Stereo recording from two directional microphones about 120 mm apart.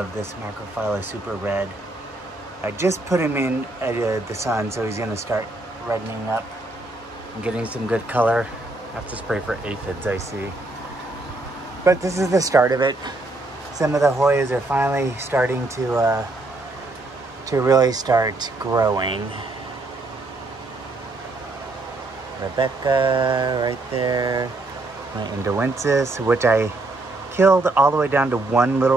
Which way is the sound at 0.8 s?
20° right (ahead or behind).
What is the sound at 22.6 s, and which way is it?
Speech, 40° right (ahead or behind).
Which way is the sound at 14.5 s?
15° right (ahead or behind).